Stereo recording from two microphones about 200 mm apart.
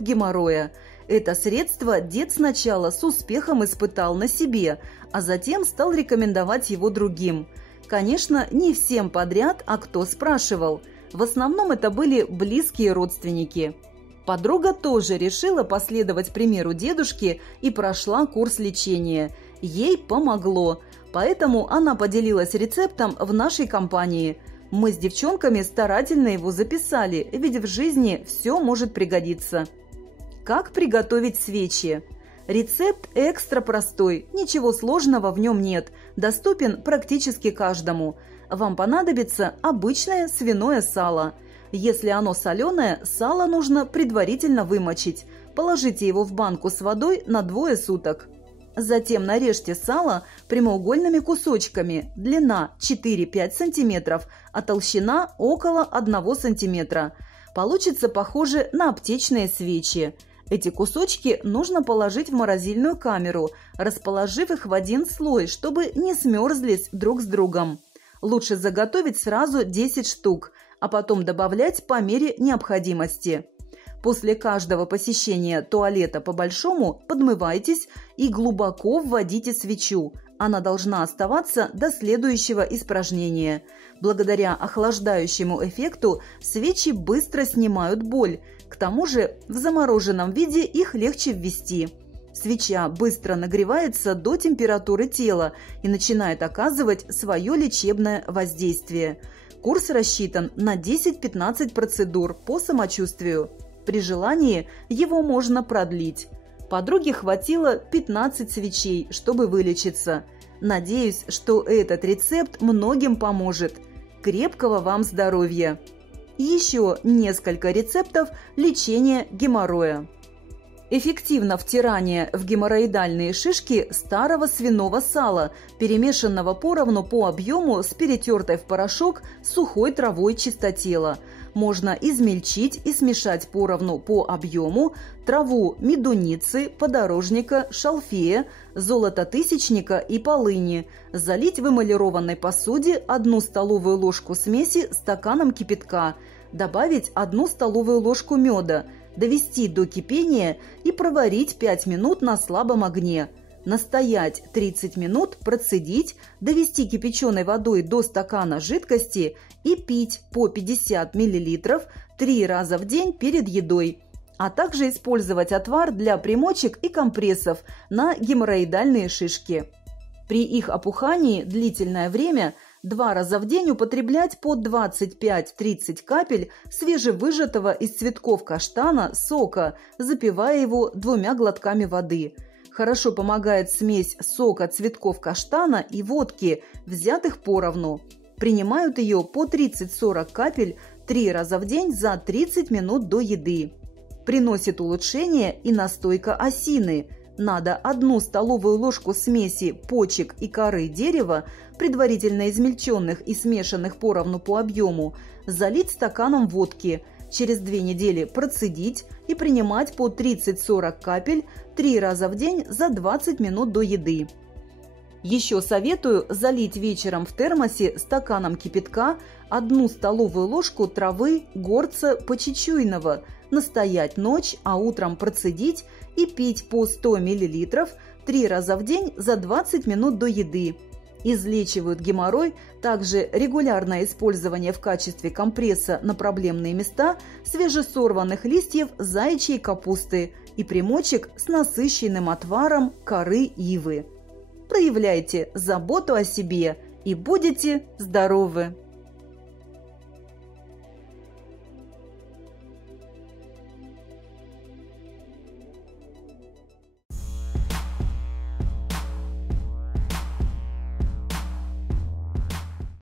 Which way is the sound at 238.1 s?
20° right (ahead or behind).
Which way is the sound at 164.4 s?
10° right (ahead or behind).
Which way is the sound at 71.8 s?
15° right (ahead or behind).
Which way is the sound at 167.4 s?
15° right (ahead or behind).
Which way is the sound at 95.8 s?
20° right (ahead or behind).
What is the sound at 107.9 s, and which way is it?
Speech, 15° right (ahead or behind).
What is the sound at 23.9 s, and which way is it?
A woman's voice, 20° right (ahead or behind).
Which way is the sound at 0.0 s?
20° right (ahead or behind).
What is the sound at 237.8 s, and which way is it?
Speech, 45° right (ahead or behind).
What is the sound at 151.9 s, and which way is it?
Speech, 35° right (ahead or behind).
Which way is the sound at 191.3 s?
15° right (ahead or behind).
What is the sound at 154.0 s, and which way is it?
Speech, 20° right (ahead or behind).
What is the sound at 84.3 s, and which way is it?
Speech, 15° right (ahead or behind).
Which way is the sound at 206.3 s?
25° right (ahead or behind).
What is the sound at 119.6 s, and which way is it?
Speech, 10° right (ahead or behind).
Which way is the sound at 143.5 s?
25° right (ahead or behind).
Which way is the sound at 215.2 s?
Centre (ahead or behind).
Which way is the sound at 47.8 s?
15° right (ahead or behind).